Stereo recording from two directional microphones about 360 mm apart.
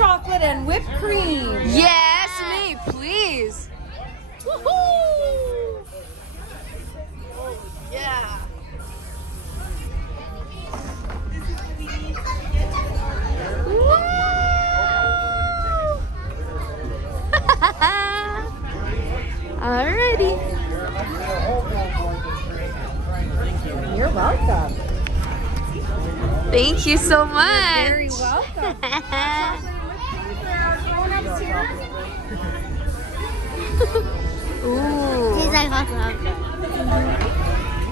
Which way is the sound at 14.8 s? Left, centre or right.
Centre.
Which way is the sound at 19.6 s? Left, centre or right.
Centre.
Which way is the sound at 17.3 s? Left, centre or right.
Centre.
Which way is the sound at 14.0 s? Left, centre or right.
Centre.